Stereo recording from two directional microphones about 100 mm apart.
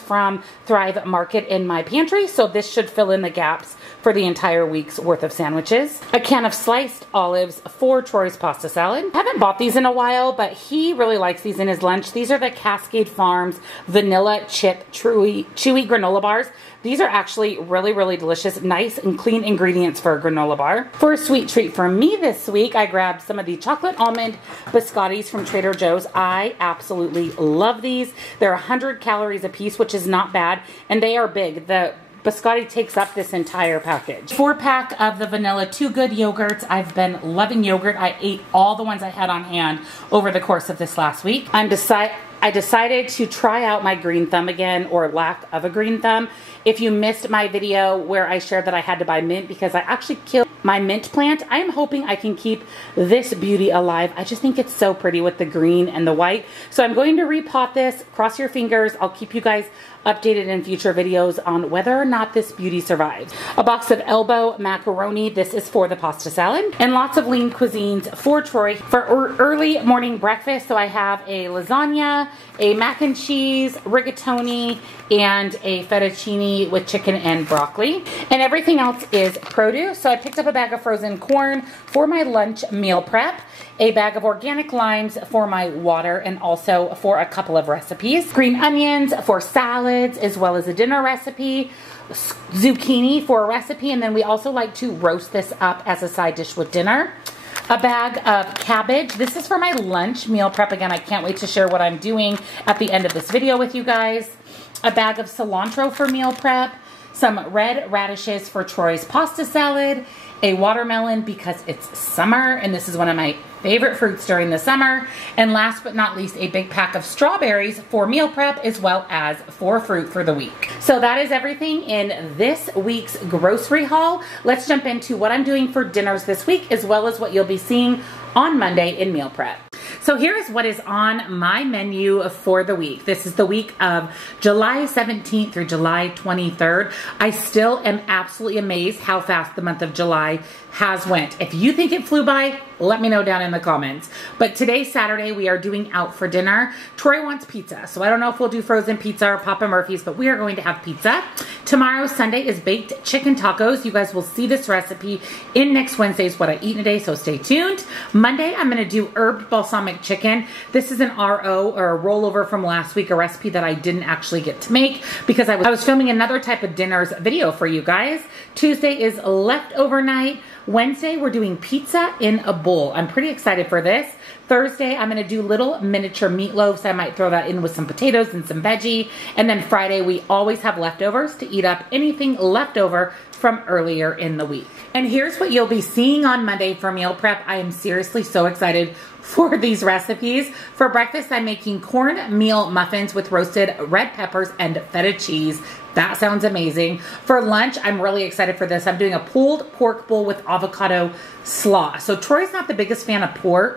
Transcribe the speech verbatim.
from Thrive Market in my pantry, so this should fill in the gaps for the entire week's worth of sandwiches. A can of sliced olives for Troy's pasta salad. I haven't bought these in a while, but he really likes these in his lunch. These are the Cascade Farms Vanilla Chip Chewy, Chewy Granola Bars. These are actually really, really delicious. Nice and clean ingredients for a granola bar. For a sweet treat for me this week, I grabbed some of the chocolate almond biscottis from Trader Joe's. I absolutely love these. They're one hundred calories a piece, which is not bad, and they are big. The biscotti takes up this entire package. Four pack of the vanilla Too Good yogurts. I've been loving yogurt. I ate all the ones I had on hand over the course of this last week. I'm decide I decided to try out my green thumb again, or lack of a green thumb. If you missed my video where I shared that I had to buy mint because I actually killed my mint plant, I am hoping I can keep this beauty alive. I just think it's so pretty with the green and the white. So I'm going to repot this. Cross your fingers. I'll keep you guys updated in future videos on whether or not this beauty survives. A box of Elbow macaroni. This is for the pasta salad. And lots of lean cuisines for Troy for early morning breakfast. So I have a lasagna, a mac and cheese, rigatoni, and a fettuccine with chicken and broccoli. And everything else is produce. So I picked up a bag of frozen corn for my lunch meal prep, a bag of organic limes for my water, and also for a couple of recipes. Green onions for salads, as well as a dinner recipe. Zucchini for a recipe, and then we also like to roast this up as a side dish with dinner. A bag of cabbage. This is for my lunch meal prep. Again, I can't wait to share what I'm doing at the end of this video with you guys. A bag of cilantro for meal prep. Some red radishes for Troy's pasta salad. A watermelon because it's summer, and this is one of my favorite fruits during the summer. And last but not least, a big pack of strawberries for meal prep, as well as for fruit for the week. So that is everything in this week's grocery haul. Let's jump into what I'm doing for dinners this week, as well as what you'll be seeing on Monday in meal prep. So here's what is on my menu for the week. This is the week of July seventeenth through July twenty-third. I still am absolutely amazed how fast the month of July has went. If you think it flew by, let me know down in the comments. But today, Saturday, we are doing out for dinner. Troy wants pizza, so I don't know if we'll do frozen pizza or Papa Murphy's, but we are going to have pizza. Tomorrow, Sunday, is baked chicken tacos. You guys will see this recipe in next Wednesday's What I Eat in a Day, so stay tuned. Monday, I'm gonna do herbed balsamic chicken. This is an R O, or a rollover from last week, a recipe that I didn't actually get to make because I was, I was filming another type of dinners video for you guys. Tuesday is leftover night. Wednesday, we're doing pizza in a bowl. I'm pretty excited for this. Thursday, I'm gonna do little miniature meatloaves. I might throw that in with some potatoes and some veggie. And then Friday, we always have leftovers to eat up anything left over from earlier in the week. And here's what you'll be seeing on Monday for meal prep. I am seriously so excited for these recipes. For breakfast, I'm making cornmeal muffins with roasted red peppers and feta cheese. That sounds amazing. For lunch, I'm really excited for this. I'm doing a pulled pork bowl with avocado slaw. So Troy's not the biggest fan of pork,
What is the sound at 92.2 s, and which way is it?
A woman's voice, 5° left (ahead or behind).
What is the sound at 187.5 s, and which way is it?
Speech, 15° left (ahead or behind).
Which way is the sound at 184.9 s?
20° left (ahead or behind).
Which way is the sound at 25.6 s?
5° left (ahead or behind).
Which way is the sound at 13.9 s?
5° left (ahead or behind).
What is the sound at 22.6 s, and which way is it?
A woman's voice, centre (ahead or behind).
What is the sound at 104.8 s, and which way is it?
A woman's voice, 5° left (ahead or behind).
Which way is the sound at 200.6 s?
5° left (ahead or behind).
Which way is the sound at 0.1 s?
5° left (ahead or behind).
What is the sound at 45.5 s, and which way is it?
A woman's voice, centre (ahead or behind).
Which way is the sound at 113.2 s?
Centre (ahead or behind).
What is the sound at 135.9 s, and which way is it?
A woman's voice, 5° left (ahead or behind).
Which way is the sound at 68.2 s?
10° left (ahead or behind).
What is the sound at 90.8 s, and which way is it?
A woman's voice, 10° left (ahead or behind).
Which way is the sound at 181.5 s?
5° left (ahead or behind).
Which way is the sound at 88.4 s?
15° left (ahead or behind).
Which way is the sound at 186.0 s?
5° left (ahead or behind).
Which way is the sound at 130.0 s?
10° left (ahead or behind).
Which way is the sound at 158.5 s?
5° left (ahead or behind).